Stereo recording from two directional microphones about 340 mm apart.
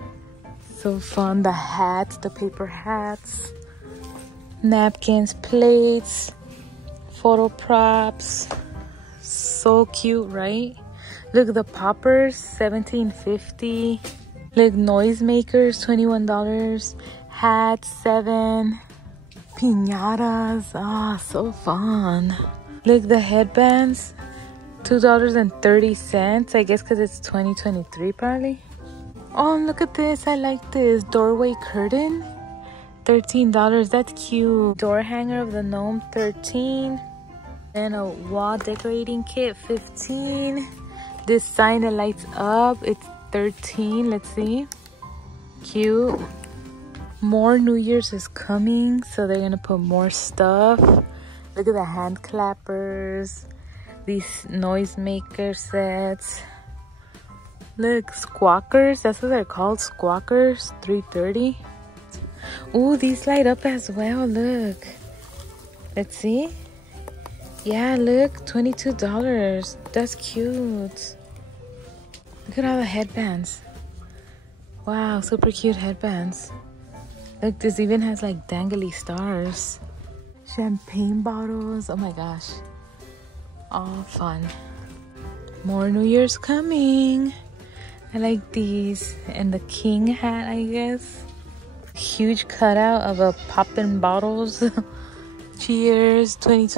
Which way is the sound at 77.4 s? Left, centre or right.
Centre.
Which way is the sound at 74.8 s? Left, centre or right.
Centre.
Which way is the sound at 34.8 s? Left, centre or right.
Centre.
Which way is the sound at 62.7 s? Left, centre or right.
Centre.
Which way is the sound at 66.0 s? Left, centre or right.
Centre.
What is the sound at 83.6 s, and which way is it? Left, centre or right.
Speech, centre.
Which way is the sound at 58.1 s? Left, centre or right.
Centre.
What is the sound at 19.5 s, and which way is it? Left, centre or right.
Speech, centre.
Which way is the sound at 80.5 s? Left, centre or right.
Centre.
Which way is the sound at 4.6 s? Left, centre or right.
Centre.